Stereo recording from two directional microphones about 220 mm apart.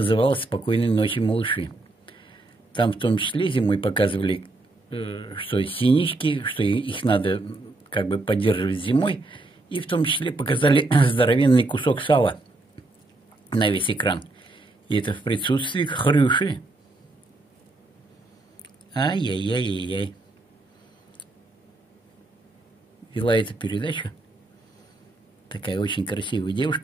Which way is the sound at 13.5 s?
25° left (ahead or behind).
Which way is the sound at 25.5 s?
20° left (ahead or behind).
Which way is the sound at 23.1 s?
25° left (ahead or behind).